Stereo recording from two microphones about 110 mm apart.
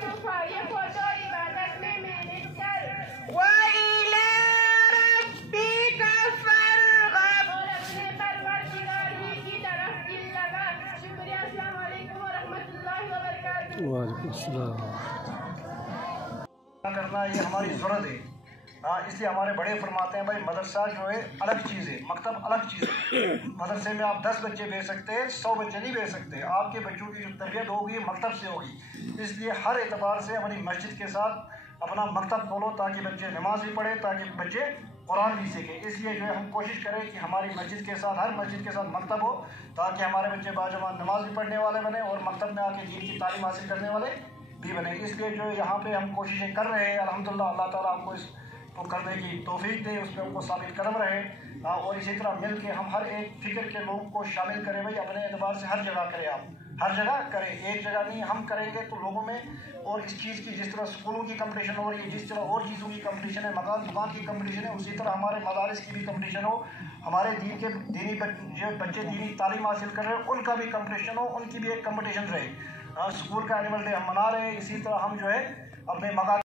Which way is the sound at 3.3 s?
30° left (ahead or behind).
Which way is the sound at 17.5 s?
30° left (ahead or behind).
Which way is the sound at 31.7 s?
30° left (ahead or behind).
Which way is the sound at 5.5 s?
35° left (ahead or behind).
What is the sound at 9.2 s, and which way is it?
Music, 30° left (ahead or behind).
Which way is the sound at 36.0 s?
35° left (ahead or behind).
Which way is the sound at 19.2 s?
15° left (ahead or behind).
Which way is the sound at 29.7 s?
20° left (ahead or behind).